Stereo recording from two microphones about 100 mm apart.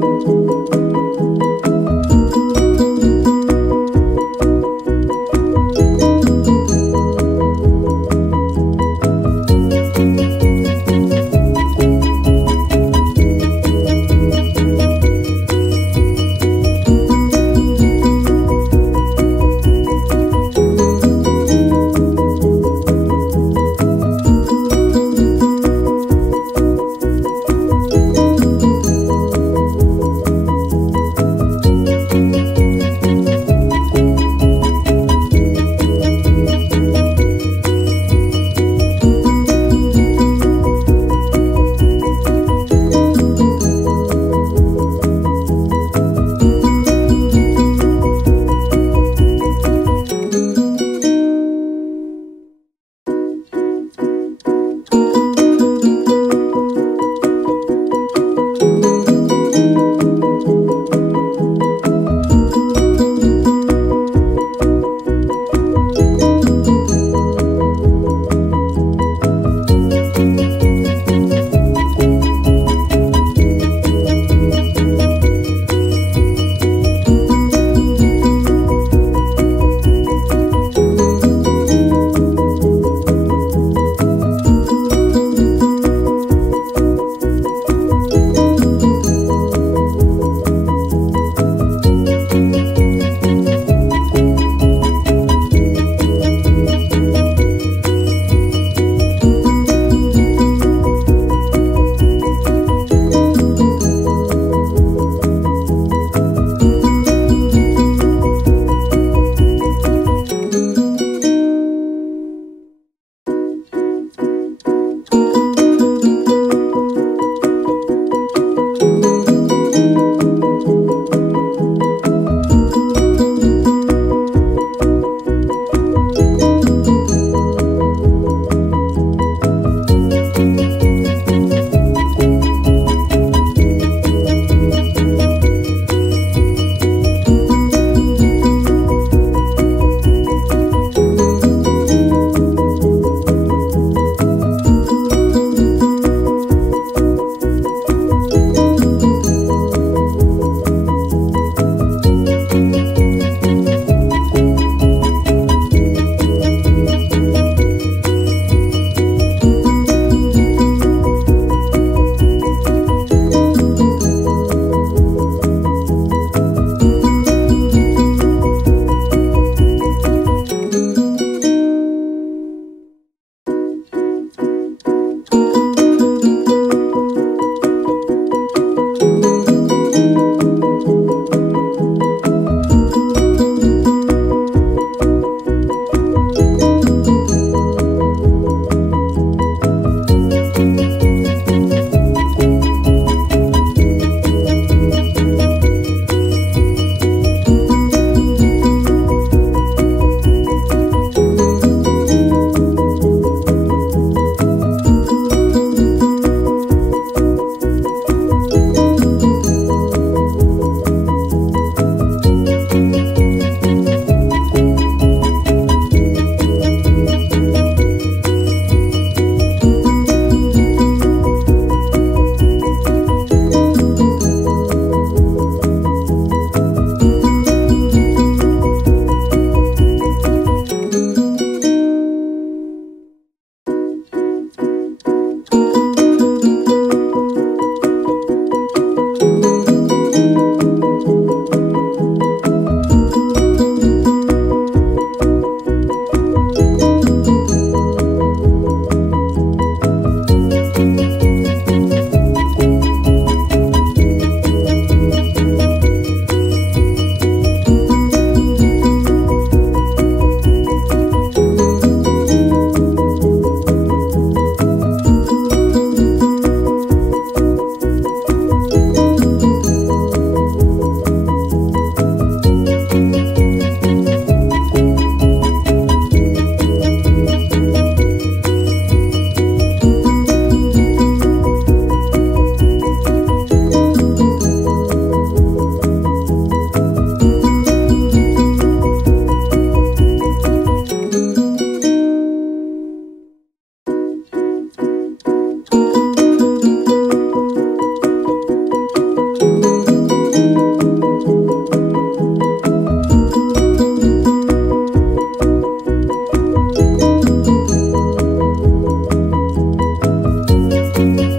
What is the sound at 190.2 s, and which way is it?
Music, 5° right (ahead or behind).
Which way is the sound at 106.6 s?
5° right (ahead or behind).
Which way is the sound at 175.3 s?
10° right (ahead or behind).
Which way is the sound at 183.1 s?
Centre (ahead or behind).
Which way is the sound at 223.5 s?
5° right (ahead or behind).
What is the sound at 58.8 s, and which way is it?
Music, 5° right (ahead or behind).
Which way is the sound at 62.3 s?
5° right (ahead or behind).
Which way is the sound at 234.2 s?
20° left (ahead or behind).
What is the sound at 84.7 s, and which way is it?
Music, 5° right (ahead or behind).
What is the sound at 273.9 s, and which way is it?
Music, 5° left (ahead or behind).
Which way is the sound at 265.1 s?
5° right (ahead or behind).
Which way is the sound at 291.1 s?
5° right (ahead or behind).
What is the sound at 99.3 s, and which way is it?
Music, 5° right (ahead or behind).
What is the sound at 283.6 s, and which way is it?
Music, centre (ahead or behind).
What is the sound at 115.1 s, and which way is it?
Music, 5° right (ahead or behind).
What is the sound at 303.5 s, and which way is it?
Music, 5° right (ahead or behind).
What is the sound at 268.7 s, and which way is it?
Music, centre (ahead or behind).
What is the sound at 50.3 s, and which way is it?
Music, 5° right (ahead or behind).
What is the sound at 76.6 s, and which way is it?
Music, 5° right (ahead or behind).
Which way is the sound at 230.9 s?
5° right (ahead or behind).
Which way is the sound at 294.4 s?
15° left (ahead or behind).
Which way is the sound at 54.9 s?
10° right (ahead or behind).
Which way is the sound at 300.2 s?
Centre (ahead or behind).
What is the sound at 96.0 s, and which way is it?
Music, centre (ahead or behind).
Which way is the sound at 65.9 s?
Centre (ahead or behind).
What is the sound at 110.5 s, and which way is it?
Music, 5° right (ahead or behind).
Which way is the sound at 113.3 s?
15° left (ahead or behind).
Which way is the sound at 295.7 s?
5° right (ahead or behind).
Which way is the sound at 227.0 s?
Centre (ahead or behind).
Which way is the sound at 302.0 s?
15° left (ahead or behind).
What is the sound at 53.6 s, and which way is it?
Music, 15° left (ahead or behind).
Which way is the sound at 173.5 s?
20° left (ahead or behind).